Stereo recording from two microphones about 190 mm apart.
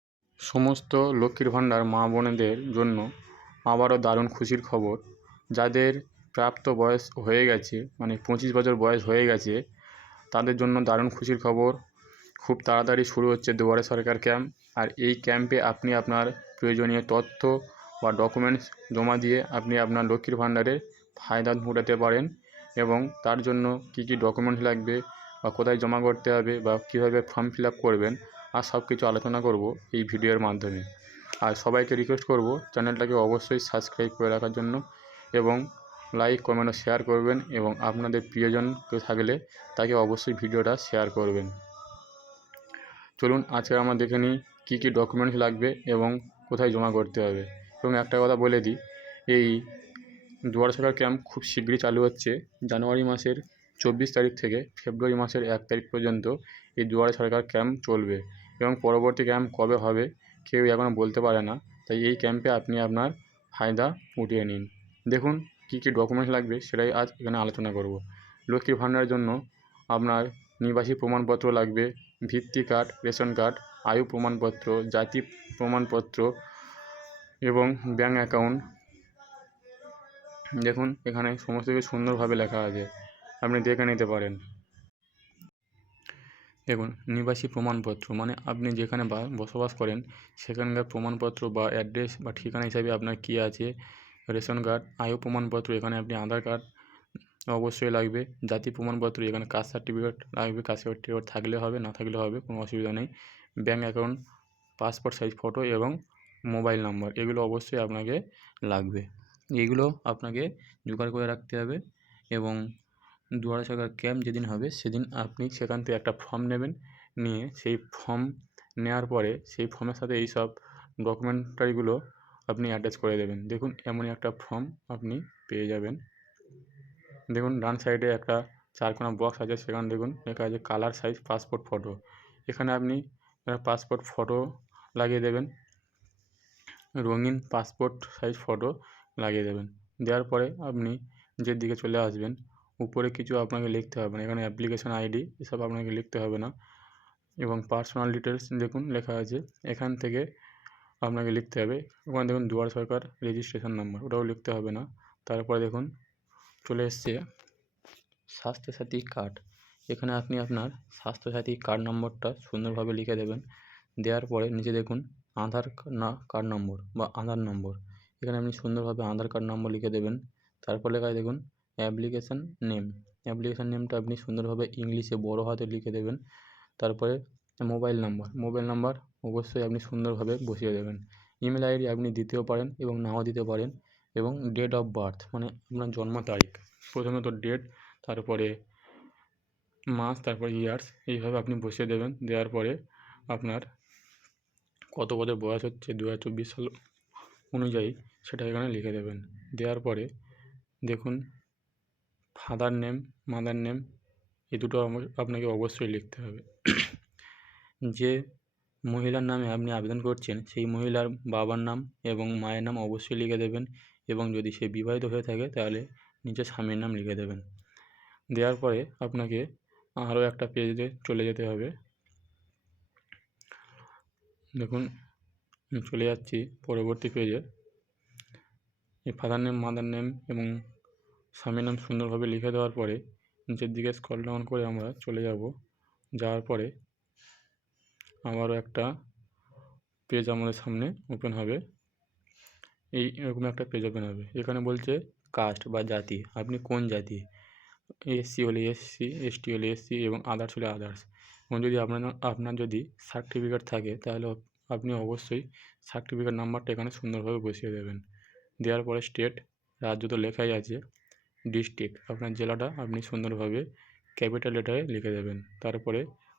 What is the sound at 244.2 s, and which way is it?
A man's voice, 15° right (ahead or behind).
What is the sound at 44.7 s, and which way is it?
Speech, 20° right (ahead or behind).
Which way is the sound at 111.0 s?
10° right (ahead or behind).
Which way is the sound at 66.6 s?
20° right (ahead or behind).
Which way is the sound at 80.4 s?
15° right (ahead or behind).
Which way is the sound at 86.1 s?
15° right (ahead or behind).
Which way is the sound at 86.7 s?
15° right (ahead or behind).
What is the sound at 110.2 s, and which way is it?
Speech, 10° right (ahead or behind).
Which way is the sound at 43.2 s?
20° right (ahead or behind).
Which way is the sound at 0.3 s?
30° right (ahead or behind).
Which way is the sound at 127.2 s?
5° right (ahead or behind).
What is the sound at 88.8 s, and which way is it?
Speech, 15° right (ahead or behind).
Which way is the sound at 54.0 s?
20° right (ahead or behind).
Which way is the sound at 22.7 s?
20° right (ahead or behind).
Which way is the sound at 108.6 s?
45° right (ahead or behind).